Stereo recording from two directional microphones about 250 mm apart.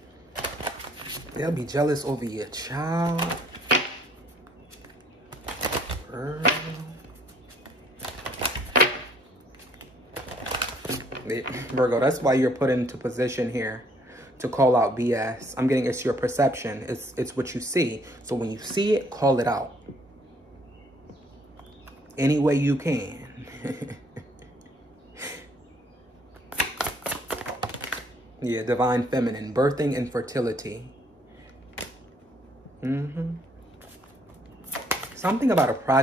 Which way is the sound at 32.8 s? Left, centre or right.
Centre.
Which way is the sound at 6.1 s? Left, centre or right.
Centre.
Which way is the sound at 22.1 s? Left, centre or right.
Centre.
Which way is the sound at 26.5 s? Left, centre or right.
Centre.